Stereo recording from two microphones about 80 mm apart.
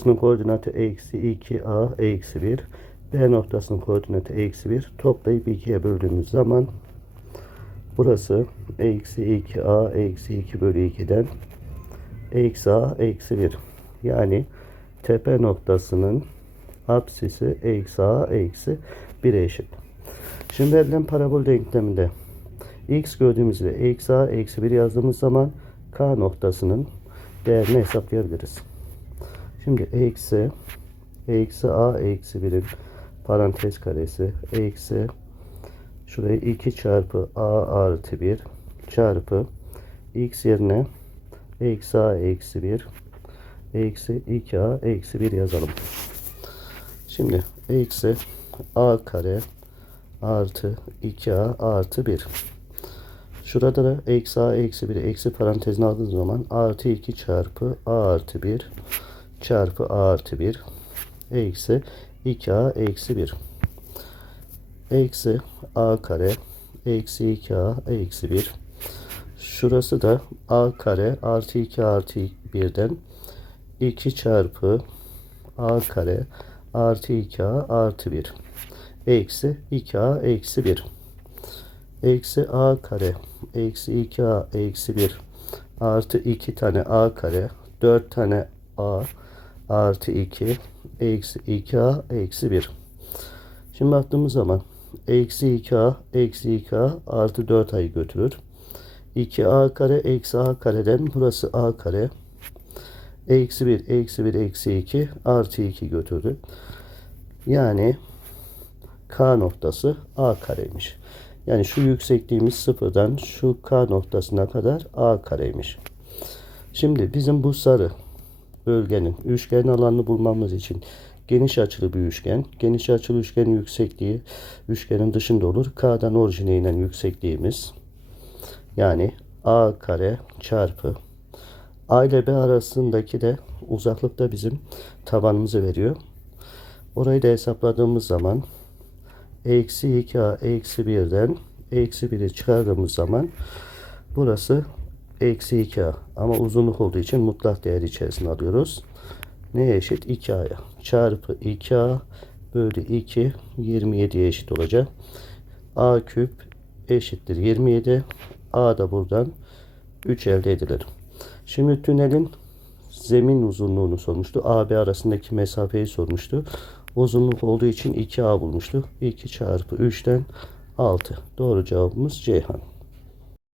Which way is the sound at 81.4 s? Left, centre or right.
Left.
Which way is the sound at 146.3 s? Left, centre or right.
Centre.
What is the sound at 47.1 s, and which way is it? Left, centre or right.
Speech, left.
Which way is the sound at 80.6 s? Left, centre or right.
Left.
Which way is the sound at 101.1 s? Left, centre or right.
Left.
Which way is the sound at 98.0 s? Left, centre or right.
Left.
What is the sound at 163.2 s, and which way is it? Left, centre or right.
Speech, left.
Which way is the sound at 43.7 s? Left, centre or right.
Left.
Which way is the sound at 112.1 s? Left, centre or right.
Left.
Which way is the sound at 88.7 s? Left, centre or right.
Left.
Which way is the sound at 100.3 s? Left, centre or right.
Centre.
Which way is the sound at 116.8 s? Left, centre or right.
Left.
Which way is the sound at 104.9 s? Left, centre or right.
Left.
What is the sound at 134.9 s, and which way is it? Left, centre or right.
Speech, left.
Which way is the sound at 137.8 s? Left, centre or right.
Left.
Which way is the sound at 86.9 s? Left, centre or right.
Left.